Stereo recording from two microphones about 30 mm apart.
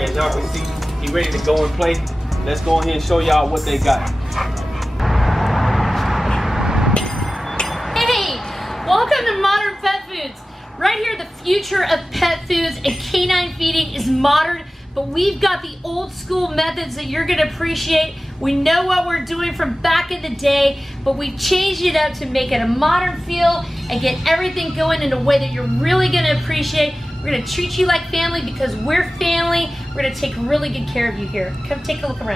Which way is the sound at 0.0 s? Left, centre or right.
Centre.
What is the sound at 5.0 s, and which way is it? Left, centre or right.
Vehicle, centre.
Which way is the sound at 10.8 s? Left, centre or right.
Centre.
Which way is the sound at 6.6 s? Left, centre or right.
Centre.